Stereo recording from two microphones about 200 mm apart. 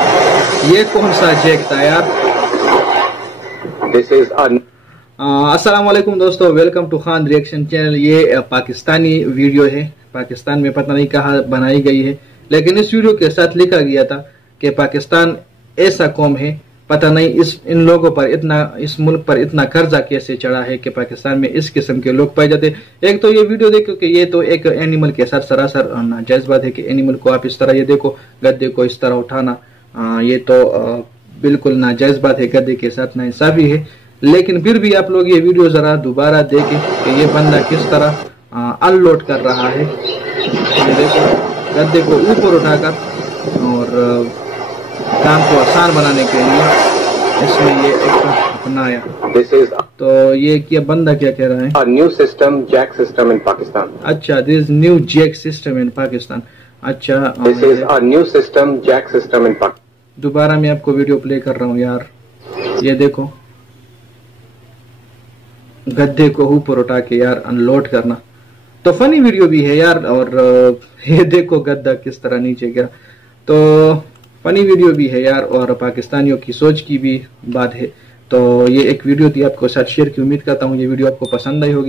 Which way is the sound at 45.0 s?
35° right (ahead or behind).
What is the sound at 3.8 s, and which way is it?
Speech, 20° right (ahead or behind).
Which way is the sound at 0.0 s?
15° right (ahead or behind).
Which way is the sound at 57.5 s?
20° right (ahead or behind).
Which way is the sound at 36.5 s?
20° right (ahead or behind).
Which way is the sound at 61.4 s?
10° left (ahead or behind).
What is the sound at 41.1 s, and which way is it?
Speech, 35° right (ahead or behind).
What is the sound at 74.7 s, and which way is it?
A man's voice, 10° left (ahead or behind).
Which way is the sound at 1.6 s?
15° right (ahead or behind).